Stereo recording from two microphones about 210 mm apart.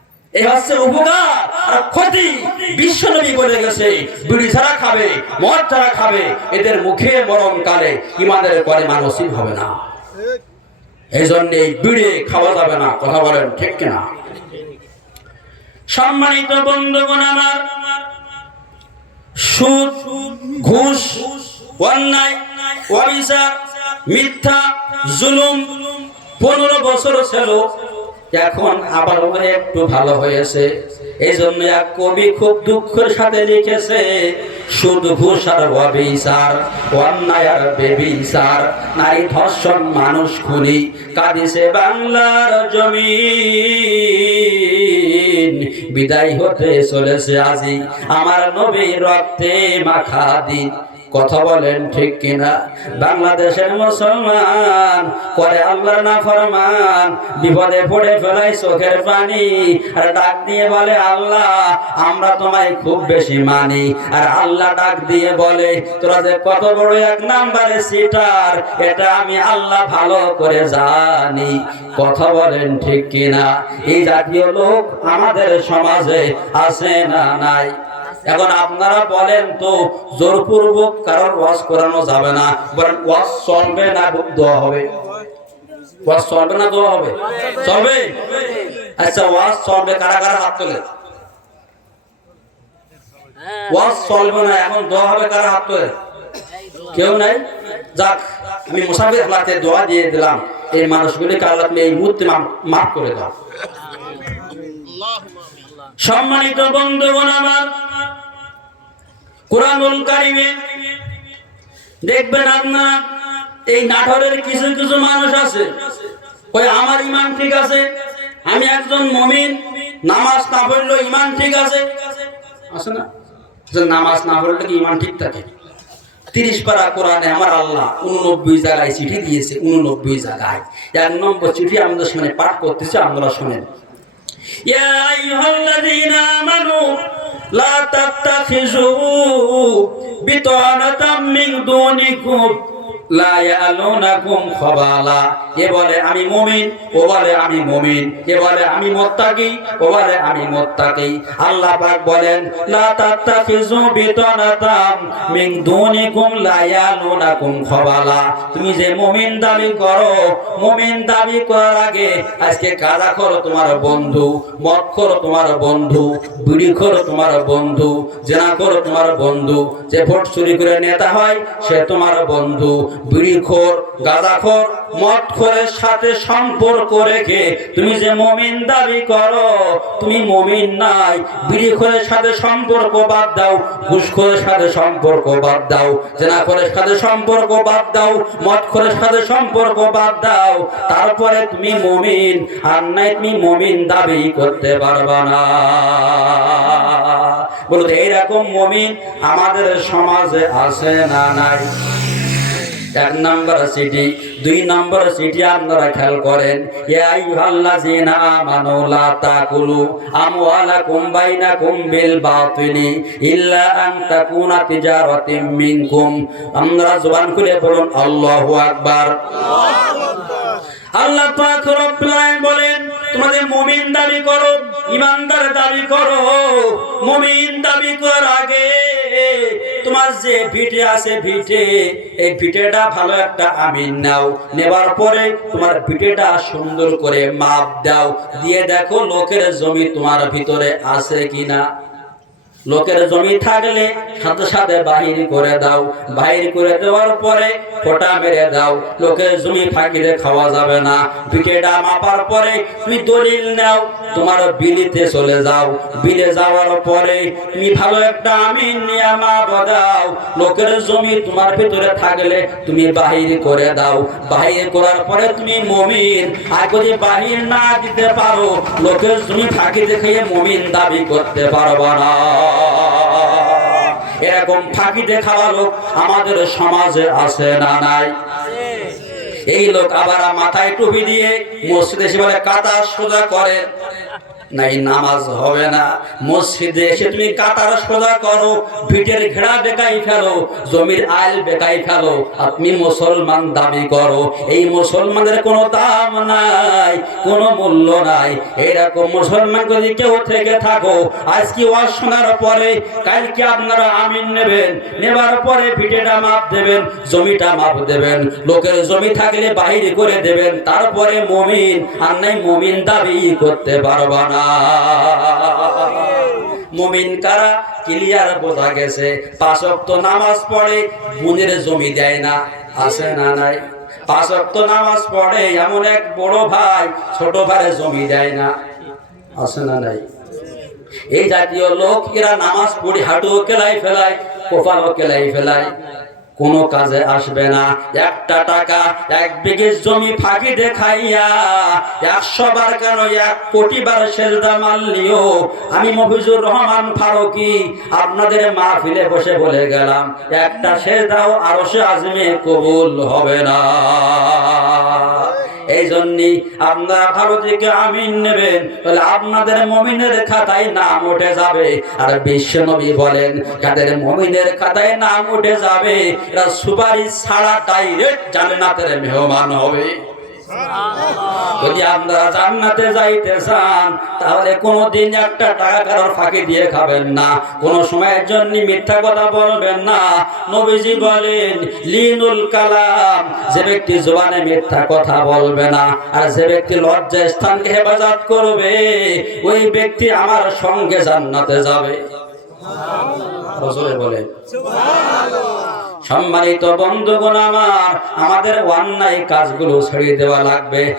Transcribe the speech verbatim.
এই হচ্ছে উপকার আর ক্ষতি। বিশ্বনবী বলে গেছে, বিড়ি যারা খাবে, মদ যারা খাবে, এদের মুখে মরণকালে ইমানের কলেমা নসিব হবে না। এই জন্য এই বিড়ি খাওয়া যাবে না। কথা বলেন ঠিক কিনা? সম্মানিত বন্ধুগণ আমার, সুদ, ঘুষ, অন্যায়, অবিচার, মিথ্যা, জুলুম পনেরো বছর ছিল, এখন আবার একটু ভালো হয়েছে। এই জন্য এক কবি খুব দুঃখের সাথে লিখেছে, সুদ, ঘুষ আর অবিচার, অন্যায় আর বেবিচার, নারী ধর্ষণ, মানুষ খুনি, কাঁদিছে বাংলার জমিন। বিদায় হতে চলেছে আজি আমার নবীর রক্তে মাখা দিন। কথা বলেন ঠিক কিনা? বাংলাদেশের মুসলমান করে আল্লাহর নাফরমান, বিপদে পড়ে ফেলাই চোখের পানি, আর ডাক দিয়ে বলে আল্লাহ আমরা তোমায় খুব বেশি মানি। আর আল্লাহ ডাক দিয়ে বলে তোরা যে কত বড় এক নাম্বারে সিটার, এটা আমি আল্লাহ ভালো করে জানি। কথা বলেন ঠিক কিনা? এই জাতীয় লোক আমাদের সমাজে আছে না নাই? এখন আপনারা বলেন তো, জোরপূর্বক কারোর ওয়াজ করানো যাবে না, বলেন ওয়াজ চলবে না দোয়া হবে? ওয়াজ চলবে না দোয়া হবে? চলবে। আচ্ছা ওয়াজ চলবে, কারা কারা হাত তোলে? ওয়াজ চলবে না, এখন দোয়া হবে, কারা হাত তোলে? কেউ নাই। যাক, আমি মুসাফির হালাতে দোয়া দিয়ে দিলাম, এই মানুষগুলিকে আল্লাহ তুমি এই মুহূর্তে মাফ করে দাও। সম্মানিত বন্ধুগণ আমার, কুরআনুল কারীমে দেখবেন আপনারা এই নাটোরের কিছু কিছু মানুষ আছে, কই আমার ঈমান ঠিক আছে, আমি একজন মুমিন, নামাজ না পড়লে ঈমান ঠিক আছে। আছে না? যে নামাজ না পড়লে কি ঈমান ঠিক থাকে? তিরিশ পারা কোরআনে আমার আল্লাহ উননব্বই জায়গায় চিঠি দিয়েছে, উননব্বই জায়গায়। এক নম্বর চিঠি আমাদের সামনে পাঠ করতেছে, আপনারা শুনেন। ইয়া আইয়ুহাল্লাযীনা আমানু লা তাত্তাখিযু বিতানাতাম মিন দুনিকুম লা ইয়ালুনাকুম খাবালা। এ বলে আমি মুমিন, ও বলে আমি মুমিন, এ বলে আমি মুত্তাকি, ও বলে আমি মুত্তাকি। আল্লাহ পাক বলেন লা তাত্তাখিযু বিতানাতাম মিন দুনিকুম লা ইয়ালুনাকুম খাবালা। তুমি যে মুমিন দাবি করো, মুমিন দাবি করার আগে আজকে কাজা করো তোমার বন্ধু, মদ করো তোমার বন্ধু, বিড়ি করো তোমার বন্ধু, জেনা করো তোমার বন্ধু, যে ভোট চুরি করে নেতা হয় সে তোমার বন্ধু। বিড়িখোর, গাঁজাখোর, মদখোরের সাথে সম্পর্ক রেখে তুমি যে মুমিন দাবি করো, তুমি মুমিন নাই। বিড়িখোরের সাথে সম্পর্ক বাদ দাও, ঘুষখোরের সাথে সম্পর্ক বাদ দাও, জেনাখোরের সাথে সম্পর্ক বাদ দাও, মদখোরের সাথে সম্পর্ক বাদ দাও, তারপরে তুমি মুমিন। আর নাই তুমি মুমিন দাবি করতে পারবা না। বলতে এইরকম মুমিন আমাদের সমাজে আছে না নাই? এক নম্বর সিটি। দুই নম্বর সিটি আপনারা খেয়াল করেন, ইয়া আইয়ুহাল্লাযীনা আমানু লা তাকুলু আমওয়ালাকুম বাইনাকুম বিল বাতিলি ইল্লা আন তাকুনা তিজারাতিন মিনকুম। আমরা জবান খুলে বলুন আল্লাহু আকবার। আল্লাহ পাক রব্বুল আলামিন বলেন, তোমাদের মুমিন দাবি করো, ইমানদার দাবি করো, মুমিন দাবি করার আগে তোমার যে ভিটে আছে ভিটে, এই ভিটেটা ভালো একটা আমিন নাও, নেবার পরে তোমার ভিটেটা সুন্দর করে মাপ দাও, দিয়ে দেখো লোকের জমি তোমার ভিতরে আছে কিনা। লোকের জমি থাকলে সাথে সাথে বাহির করে দাও, বাহির করে দেওয়ার পরে ফোঁটা মেরে দাও। লোকের জমি ফাঁকিতে খাওয়া যাবে না। ভিটেটা মাপার পরে তুমি দলিল নাও, তোমার বিলিতে চলে যাও, বিলে যাওয়ার পরে তুমি ভালো একটা আমিন নিয়ে মাপ দাও। লোকের জমি তোমার ভিতরে থাকলে তুমি বাহির করে দাও, বাহির করার পরে তুমি মুমিন। আর যদি বাহির না দিতে পারো, লোকের জমি ফাঁকিতে খেয়ে মুমিন দাবি করতে পারবা না। এরকম ফাঁকিতে খাওয়া লোক আমাদের সমাজে আছে না নাই? এই লোক আবার মাথায় টুপি দিয়ে মসজিদে এসে বলে কাতার সোজা করে, নাই নামাজ হবে না। মসজিদে এসে তুমি কাতার সোজা করো, ভিটের ঘেরা বেকাই ফেলো, জমির আইল বেকাই ফেলো, আপনি মুসলমান দাবি করো। এই মুসলমানের কোনো দাম নাই, কোনো মূল্য নাই। এরকম মুসলমান যদি কেউ থেকে থাকো, আজকে ওয়াজ শোনার পরে কালকে আপনারা আমিন নেবেন, নেবার পরে ভিটেটা মাপ দেবেন, জমিটা মাপ দেবেন, লোকের জমি থাকলে বাহির করে দেবেন, তারপরে মুমিন। আর নাই মুমিন দাবি করতে পারবা না। মুমিন কারা ক্লিয়ার বোঝা গেছে। পাঁচ ওয়াক্ত নামাজ পড়ে, বোনের জমি দেয় না, আছে না নাই? পাঁচ ওয়াক্ত নামাজ পড়ে এমন এক বড় ভাই ছোট ভাইয়ের জমি দেয় না, আছে না নাই? এই জাতীয় লোক এরা নামাজ পড়ে হাঁটুও কেলাই ফেলায়, কপালও কেলাই ফেলায়, কোনো কাজে আসবে না। একটা টাকা এক বিঘে জমি ফাঁকি দেখাইয়া একশো বার কেন এক কোটি বার সেজদা মারলিও, আমি মফিজুর রহমান ফারুকী আপনাদের মাহফিলে বসে বলে গেলাম, একটা সেজদাও আরশে আযমে কবুল হবে না। এই জন্যই আপনারা ভালো থেকে আমিন নেবেন, তাহলে আপনাদের মুমিনের খাতায় নাম উঠে যাবে। আর বিশ্ব নবী বলেন, যাদের মুমিনের খাতায় নাম উঠে যাবে এরা সুপারিশ ছাড়া ডাইরেক্ট জান্নাতের মেহমান হবে। যদি আপনারা জান্নাতে যাইতে চান, তাহলে কোনোদিন একটা টাকা কারোর ফাঁকি দিয়ে খাবেন না, কোনো সময়ের জন্য মিথ্যা কথা বলবেন না। নবীজি বলেন, লিনুল কালাম, যে ব্যক্তি জবানে মিথ্যা কথা বলবে না, আর যে ব্যক্তি লজ্জা স্থানকে হেফাজত করবে, ওই ব্যক্তি আমার সঙ্গে জান্নাতে যাবে। রাসূল বলেন সুবহানাল্লাহ। সম্মানিত বন্ধুগণ আমার, আমাদের অন্যায় কাজগুলো ছেড়ে দেওয়া লাগবে।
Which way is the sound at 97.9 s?
25° left (ahead or behind).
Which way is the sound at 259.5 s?
25° left (ahead or behind).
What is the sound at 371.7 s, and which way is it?
Mantra, 25° left (ahead or behind).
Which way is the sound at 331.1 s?
25° left (ahead or behind).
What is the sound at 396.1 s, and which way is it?
A man's voice, 25° left (ahead or behind).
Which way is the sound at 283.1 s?
25° left (ahead or behind).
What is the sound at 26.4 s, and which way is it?
A man's voice, 25° left (ahead or behind).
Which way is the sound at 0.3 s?
25° left (ahead or behind).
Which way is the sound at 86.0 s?
25° left (ahead or behind).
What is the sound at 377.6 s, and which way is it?
A man's voice, 25° left (ahead or behind).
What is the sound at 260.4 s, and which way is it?
A man's voice, 25° left (ahead or behind).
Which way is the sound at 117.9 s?
25° left (ahead or behind).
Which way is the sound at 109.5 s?
25° left (ahead or behind).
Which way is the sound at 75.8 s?
25° left (ahead or behind).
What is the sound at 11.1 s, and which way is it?
A man's voice, 25° left (ahead or behind).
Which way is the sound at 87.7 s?
25° left (ahead or behind).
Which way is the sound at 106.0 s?
25° left (ahead or behind).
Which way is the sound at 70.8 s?
25° left (ahead or behind).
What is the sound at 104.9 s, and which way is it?
Music, 30° right (ahead or behind).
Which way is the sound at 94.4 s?
25° left (ahead or behind).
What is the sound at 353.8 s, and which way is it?
Music, 25° left (ahead or behind).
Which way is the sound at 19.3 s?
25° left (ahead or behind).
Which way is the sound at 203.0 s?
25° left (ahead or behind).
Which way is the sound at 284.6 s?
25° left (ahead or behind).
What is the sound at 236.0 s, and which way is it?
A man's voice, 25° left (ahead or behind).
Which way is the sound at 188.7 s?
25° left (ahead or behind).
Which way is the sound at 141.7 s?
25° left (ahead or behind).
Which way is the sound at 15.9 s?
25° left (ahead or behind).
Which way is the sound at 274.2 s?
25° left (ahead or behind).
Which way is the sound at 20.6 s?
25° left (ahead or behind).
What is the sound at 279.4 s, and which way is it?
A man's voice, 25° left (ahead or behind).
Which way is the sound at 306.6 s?
25° left (ahead or behind).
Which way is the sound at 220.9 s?
25° left (ahead or behind).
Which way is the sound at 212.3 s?
25° left (ahead or behind).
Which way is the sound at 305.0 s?
25° left (ahead or behind).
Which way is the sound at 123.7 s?
25° left (ahead or behind).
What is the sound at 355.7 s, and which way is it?
Mantra, 25° left (ahead or behind).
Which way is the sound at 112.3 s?
25° left (ahead or behind).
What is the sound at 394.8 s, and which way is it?
Battle cry, 40° left (ahead or behind).